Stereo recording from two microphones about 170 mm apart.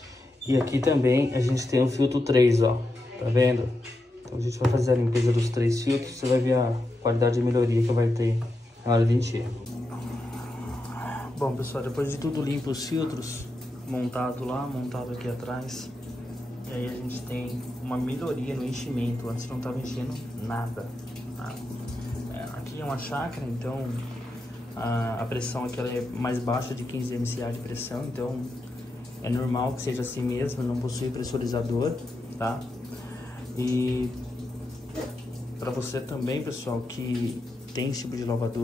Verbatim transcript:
E aqui também a gente tem o filtro três, ó. Tá vendo? Então a gente vai fazer a limpeza dos três filtros. Você vai ver a qualidade de melhoria que vai ter na hora de encher. Bom, pessoal, depois de tudo limpo os filtros, montado lá, montado aqui atrás. E aí a gente tem uma melhoria no enchimento. Antes não estava enchendo nada, tá? É, aqui é uma chácara, então a, a pressão aqui ela é mais baixa de quinze M C A de pressão. Então é normal que seja assim mesmo, não possui pressurizador, tá? E para você também, pessoal, que tem esse tipo de lavador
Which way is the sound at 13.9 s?
5° left (ahead or behind).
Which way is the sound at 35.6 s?
20° left (ahead or behind).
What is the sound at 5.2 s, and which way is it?
Speech, 20° right (ahead or behind).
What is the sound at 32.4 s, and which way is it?
Speech, 10° left (ahead or behind).